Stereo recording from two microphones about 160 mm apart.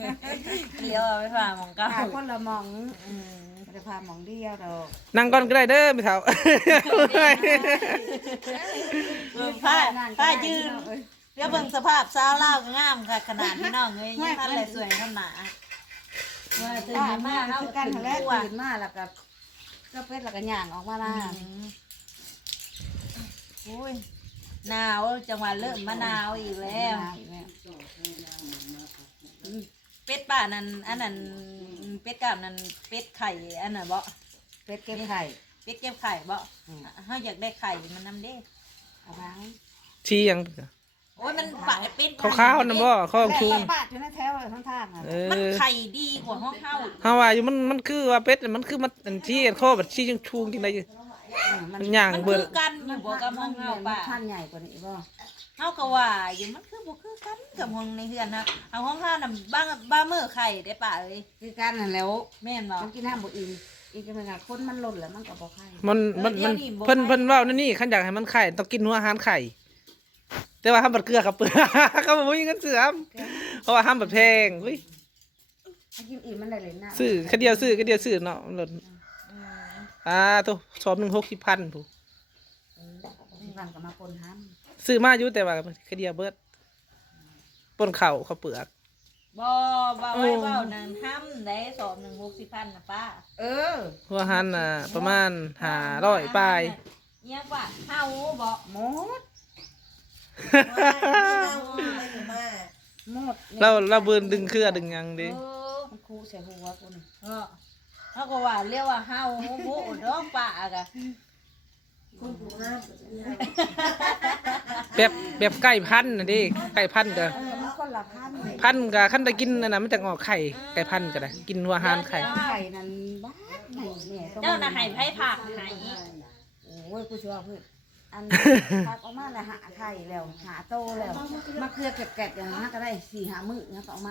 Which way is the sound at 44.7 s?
10° right (ahead or behind).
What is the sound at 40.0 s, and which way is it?
Speech, 5° left (ahead or behind).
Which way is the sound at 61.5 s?
5° right (ahead or behind).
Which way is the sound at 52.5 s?
15° left (ahead or behind).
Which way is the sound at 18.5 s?
5° right (ahead or behind).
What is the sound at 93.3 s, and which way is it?
A man's voice, 5° right (ahead or behind).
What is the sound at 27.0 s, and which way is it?
A child's voice, 10° right (ahead or behind).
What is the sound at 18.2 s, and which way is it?
A woman's voice, 15° left (ahead or behind).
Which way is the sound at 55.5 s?
10° left (ahead or behind).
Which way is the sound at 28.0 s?
55° left (ahead or behind).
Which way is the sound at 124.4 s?
10° left (ahead or behind).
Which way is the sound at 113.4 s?
15° left (ahead or behind).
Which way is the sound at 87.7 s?
10° left (ahead or behind).